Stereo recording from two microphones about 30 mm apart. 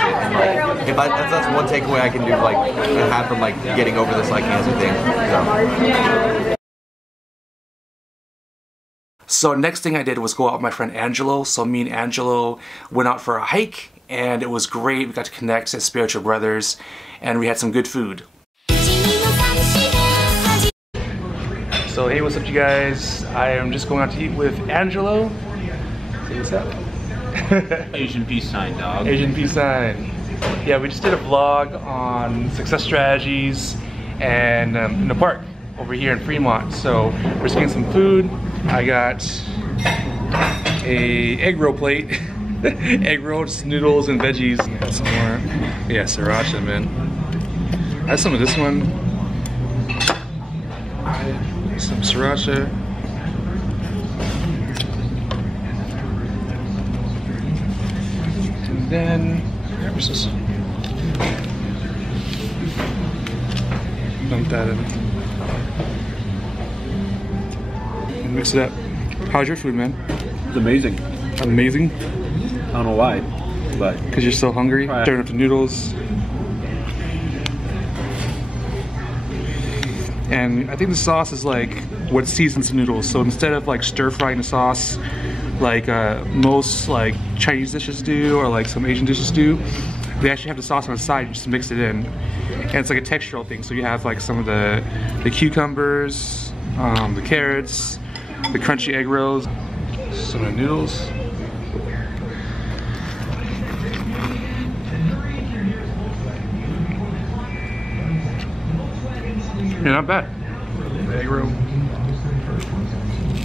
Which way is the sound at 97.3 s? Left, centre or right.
Left.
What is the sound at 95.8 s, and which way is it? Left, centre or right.
Speech, centre.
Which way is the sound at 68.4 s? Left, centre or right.
Left.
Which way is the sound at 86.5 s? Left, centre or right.
Left.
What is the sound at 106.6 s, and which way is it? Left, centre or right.
Vehicle, centre.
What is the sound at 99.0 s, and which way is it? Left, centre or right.
Speech, centre.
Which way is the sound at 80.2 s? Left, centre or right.
Left.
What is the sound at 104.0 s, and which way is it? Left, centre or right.
Music, centre.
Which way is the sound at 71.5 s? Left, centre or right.
Left.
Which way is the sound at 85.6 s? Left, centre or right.
Left.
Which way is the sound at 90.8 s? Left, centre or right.
Left.